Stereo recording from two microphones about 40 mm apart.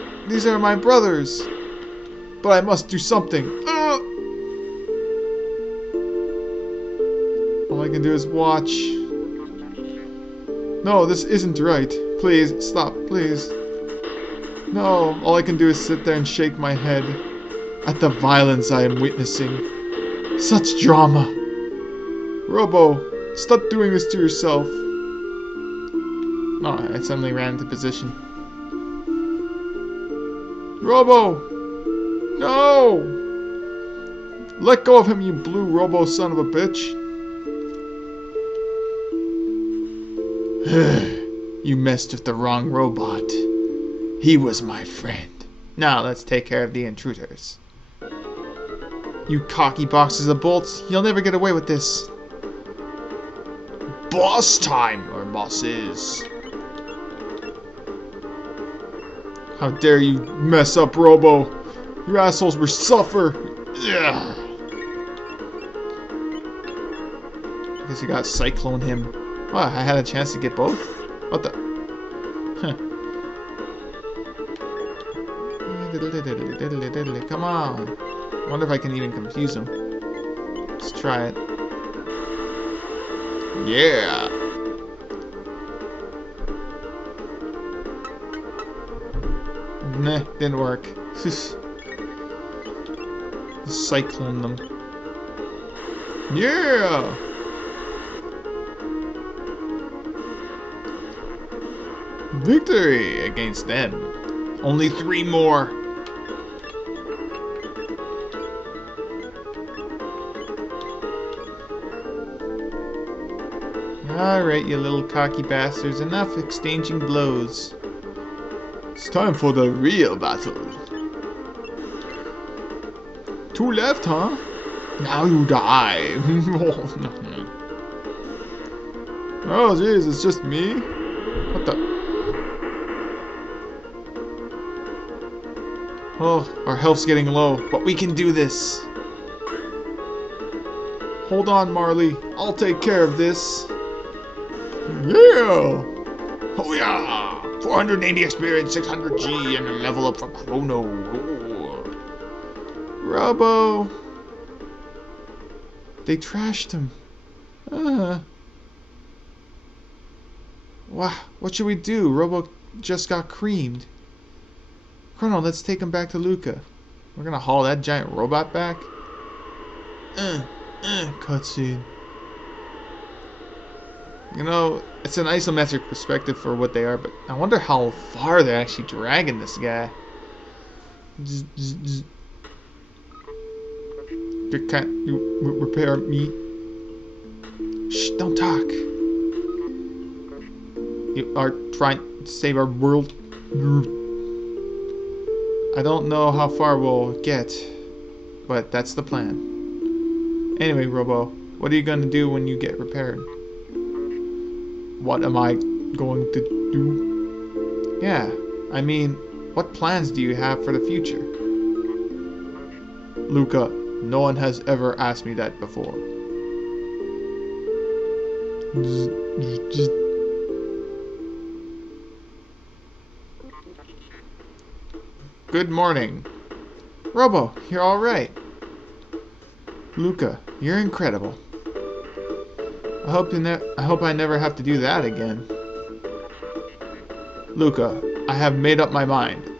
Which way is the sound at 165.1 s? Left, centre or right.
Centre.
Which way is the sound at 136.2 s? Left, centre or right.
Centre.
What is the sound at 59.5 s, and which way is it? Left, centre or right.
Speech, centre.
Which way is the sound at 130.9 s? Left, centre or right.
Centre.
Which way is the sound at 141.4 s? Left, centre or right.
Centre.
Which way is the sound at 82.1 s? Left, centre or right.
Right.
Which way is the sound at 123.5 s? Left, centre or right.
Centre.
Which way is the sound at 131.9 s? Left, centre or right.
Right.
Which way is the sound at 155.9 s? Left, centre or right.
Centre.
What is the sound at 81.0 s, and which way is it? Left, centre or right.
Speech, centre.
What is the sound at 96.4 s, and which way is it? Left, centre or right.
Speech, centre.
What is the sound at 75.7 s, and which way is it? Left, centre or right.
Speech, centre.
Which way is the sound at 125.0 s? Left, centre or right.
Centre.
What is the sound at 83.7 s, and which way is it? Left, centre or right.
Speech, centre.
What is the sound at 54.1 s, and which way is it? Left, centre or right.
Speech, centre.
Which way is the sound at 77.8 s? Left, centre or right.
Left.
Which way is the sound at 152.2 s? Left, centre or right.
Centre.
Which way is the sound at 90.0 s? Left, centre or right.
Centre.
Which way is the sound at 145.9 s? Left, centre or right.
Left.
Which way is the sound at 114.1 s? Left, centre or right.
Centre.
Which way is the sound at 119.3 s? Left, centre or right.
Centre.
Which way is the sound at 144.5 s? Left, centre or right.
Left.